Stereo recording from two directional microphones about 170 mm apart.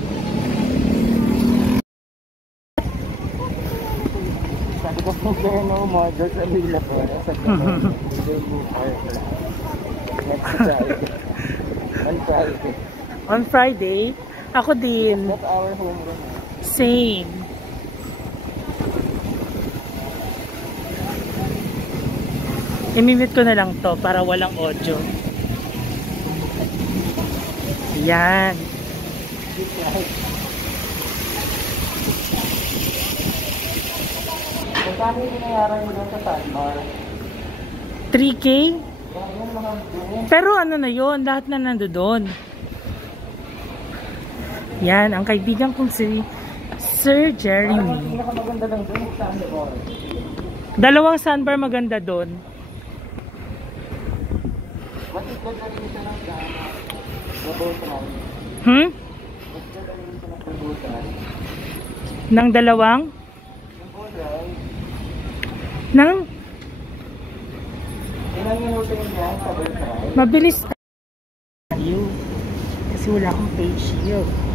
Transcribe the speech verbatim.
Sabi ko po kayo no model sa Lila po. Sa On Friday. On Friday? Ako din. That's our home room. Same. I-mute ko na lang to para walang audio. Yan. Magkano yung binayaran mo doon sa Sandbar? three K? Pero ano na yun, lahat na nandoon. Yan, ang kaibigan kong si Sir Jeremy. Pinakamaganda lang doon, Sandbar. Dalawang Sandbar maganda doon. Hmm? Nang dalawang? Nang? Mabilis. Kasi wala akong page here.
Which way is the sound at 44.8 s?
15° left (ahead or behind).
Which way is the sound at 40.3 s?
20° left (ahead or behind).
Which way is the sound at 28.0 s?
10° left (ahead or behind).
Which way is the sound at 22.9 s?
20° left (ahead or behind).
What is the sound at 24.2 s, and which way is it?
Speech, 40° left (ahead or behind).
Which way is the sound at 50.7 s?
5° left (ahead or behind).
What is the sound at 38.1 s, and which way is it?
Speech, 25° left (ahead or behind).